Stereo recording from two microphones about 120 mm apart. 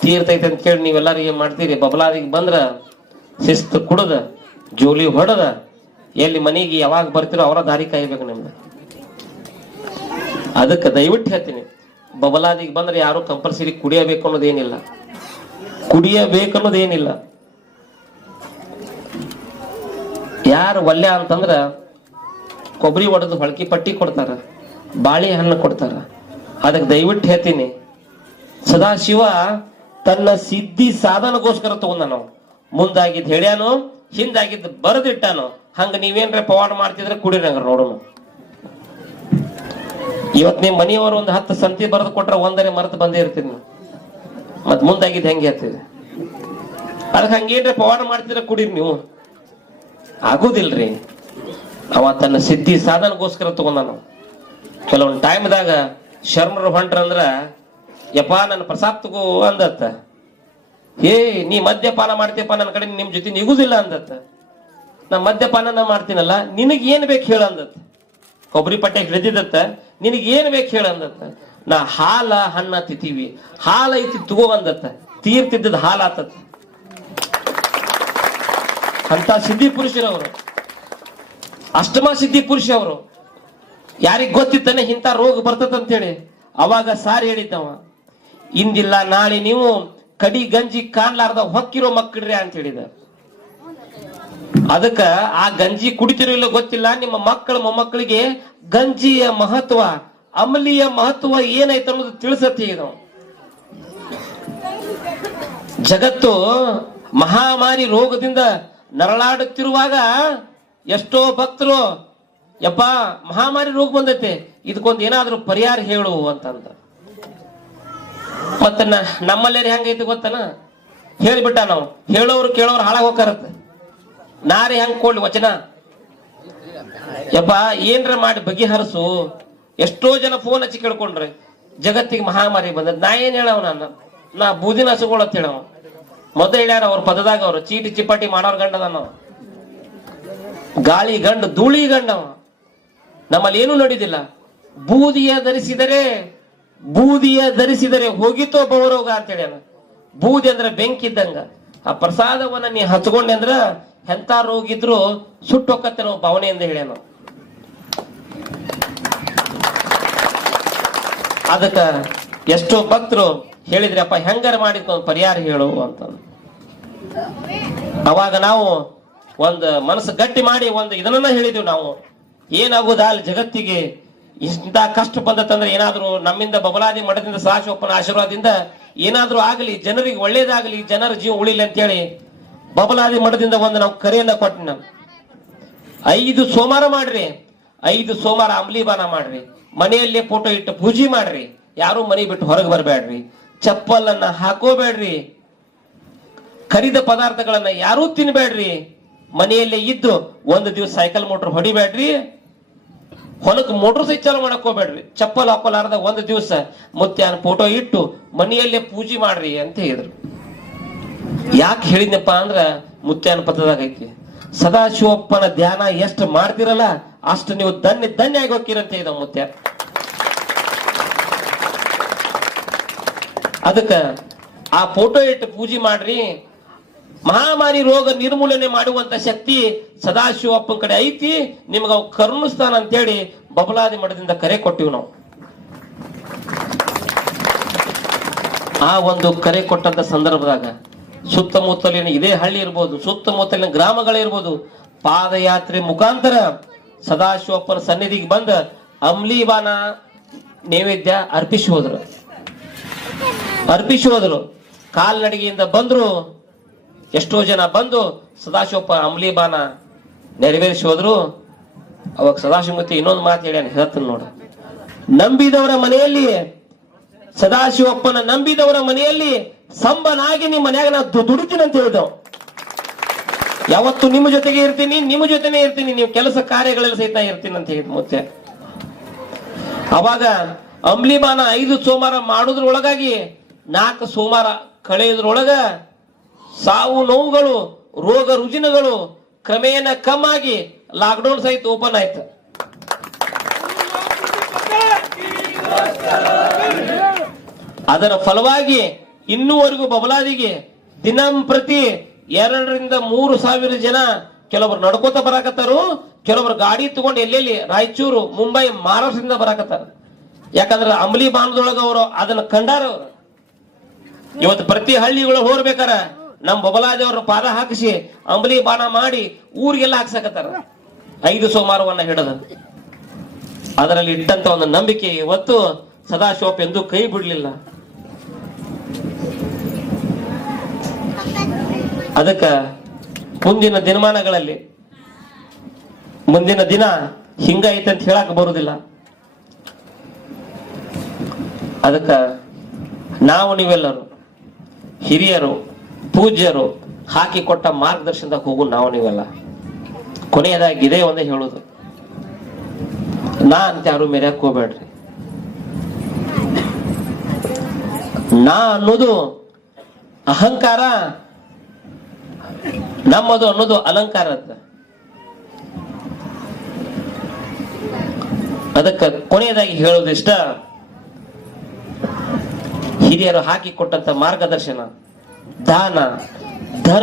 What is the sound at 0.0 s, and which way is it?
A man's voice, 25° left (ahead or behind).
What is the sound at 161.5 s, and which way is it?
A man's voice, 25° left (ahead or behind).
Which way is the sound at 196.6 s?
25° left (ahead or behind).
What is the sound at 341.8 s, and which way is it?
A man's voice, 25° left (ahead or behind).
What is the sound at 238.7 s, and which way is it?
A man's voice, 25° left (ahead or behind).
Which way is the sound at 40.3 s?
25° left (ahead or behind).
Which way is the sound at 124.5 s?
25° left (ahead or behind).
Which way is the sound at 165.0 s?
25° left (ahead or behind).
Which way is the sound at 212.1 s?
25° left (ahead or behind).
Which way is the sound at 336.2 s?
25° left (ahead or behind).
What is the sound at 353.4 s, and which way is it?
Vehicle, 25° left (ahead or behind).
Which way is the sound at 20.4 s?
25° left (ahead or behind).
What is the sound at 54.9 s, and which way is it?
A man's voice, 25° left (ahead or behind).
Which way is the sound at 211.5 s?
25° left (ahead or behind).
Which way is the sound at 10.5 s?
25° left (ahead or behind).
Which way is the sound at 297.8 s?
25° left (ahead or behind).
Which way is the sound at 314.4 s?
25° left (ahead or behind).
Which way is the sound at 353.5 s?
25° left (ahead or behind).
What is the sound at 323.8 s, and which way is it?
A man's voice, 25° left (ahead or behind).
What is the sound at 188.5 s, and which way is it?
A man's voice, 25° left (ahead or behind).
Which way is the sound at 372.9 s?
25° left (ahead or behind).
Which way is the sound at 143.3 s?
25° left (ahead or behind).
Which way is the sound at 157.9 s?
35° right (ahead or behind).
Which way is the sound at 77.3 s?
35° left (ahead or behind).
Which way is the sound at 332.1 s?
25° left (ahead or behind).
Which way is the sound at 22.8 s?
25° left (ahead or behind).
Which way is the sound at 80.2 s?
40° right (ahead or behind).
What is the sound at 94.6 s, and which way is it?
A man's voice, 25° left (ahead or behind).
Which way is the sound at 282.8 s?
25° left (ahead or behind).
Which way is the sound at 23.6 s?
25° left (ahead or behind).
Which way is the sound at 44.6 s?
30° left (ahead or behind).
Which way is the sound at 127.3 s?
30° left (ahead or behind).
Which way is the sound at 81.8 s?
25° left (ahead or behind).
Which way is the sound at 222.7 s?
40° right (ahead or behind).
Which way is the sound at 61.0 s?
25° left (ahead or behind).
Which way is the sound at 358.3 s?
25° left (ahead or behind).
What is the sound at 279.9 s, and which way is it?
A man's voice, 25° left (ahead or behind).